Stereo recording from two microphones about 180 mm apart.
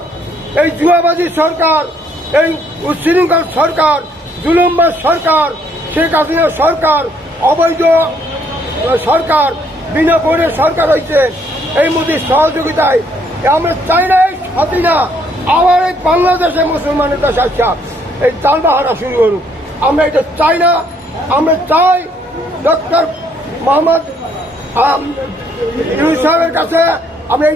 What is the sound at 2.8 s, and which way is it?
A man's voice, 10° right (ahead or behind).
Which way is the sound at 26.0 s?
10° right (ahead or behind).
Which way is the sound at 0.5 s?
10° right (ahead or behind).